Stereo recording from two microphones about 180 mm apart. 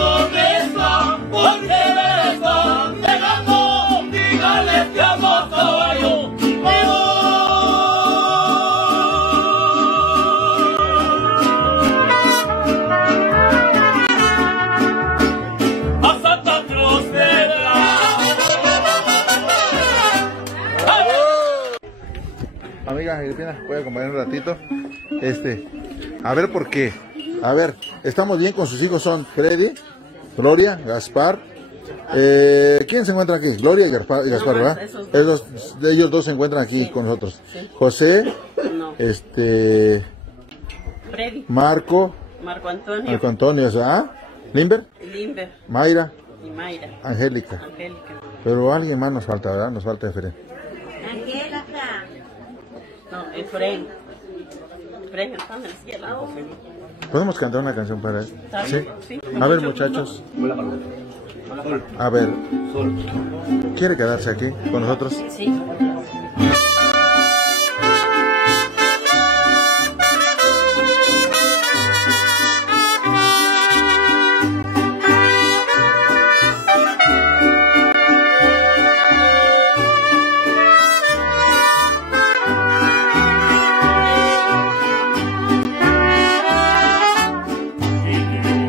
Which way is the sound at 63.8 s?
25° left (ahead or behind).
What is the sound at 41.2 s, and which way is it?
A man's voice, 30° left (ahead or behind).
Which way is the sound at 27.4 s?
25° left (ahead or behind).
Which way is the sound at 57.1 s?
25° left (ahead or behind).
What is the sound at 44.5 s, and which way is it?
Speech, 30° left (ahead or behind).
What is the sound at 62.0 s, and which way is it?
Speech, 25° left (ahead or behind).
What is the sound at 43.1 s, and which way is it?
A man's voice, 30° left (ahead or behind).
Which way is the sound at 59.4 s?
30° left (ahead or behind).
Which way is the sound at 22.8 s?
10° right (ahead or behind).